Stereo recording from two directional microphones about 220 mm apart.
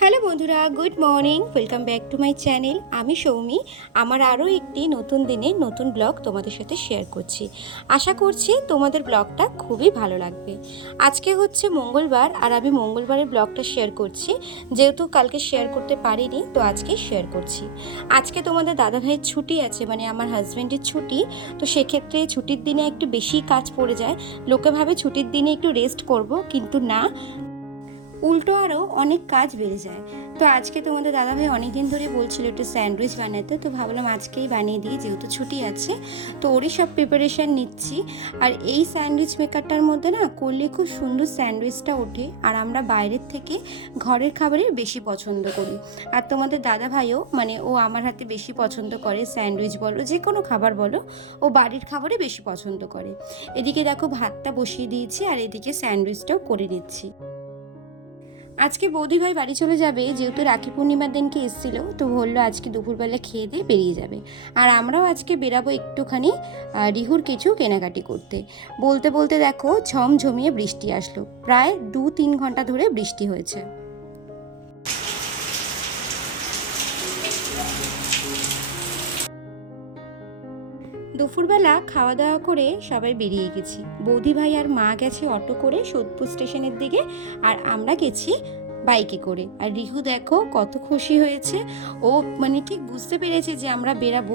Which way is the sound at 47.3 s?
25° right (ahead or behind).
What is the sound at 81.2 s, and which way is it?
A woman's voice, 35° right (ahead or behind).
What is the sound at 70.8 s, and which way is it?
A woman's voice, 20° right (ahead or behind).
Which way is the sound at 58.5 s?
30° right (ahead or behind).